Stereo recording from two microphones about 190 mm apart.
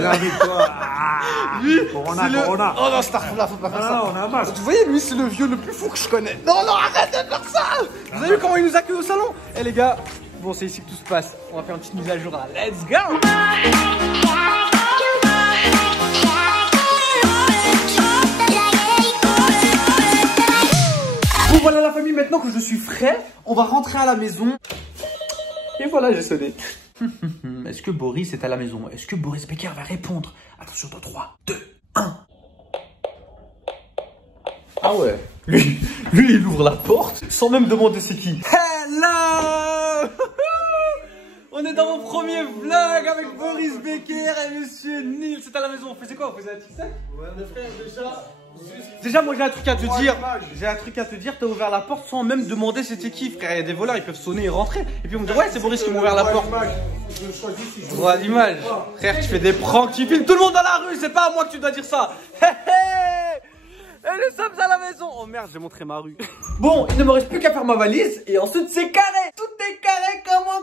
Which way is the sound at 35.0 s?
10° left (ahead or behind).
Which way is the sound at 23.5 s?
20° left (ahead or behind).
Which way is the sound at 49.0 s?
5° left (ahead or behind).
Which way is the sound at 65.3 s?
5° left (ahead or behind).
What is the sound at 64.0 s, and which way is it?
A man's voice, 10° right (ahead or behind).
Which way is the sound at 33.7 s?
30° left (ahead or behind).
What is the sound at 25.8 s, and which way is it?
Speech, 10° left (ahead or behind).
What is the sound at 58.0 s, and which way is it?
A man's voice, centre (ahead or behind).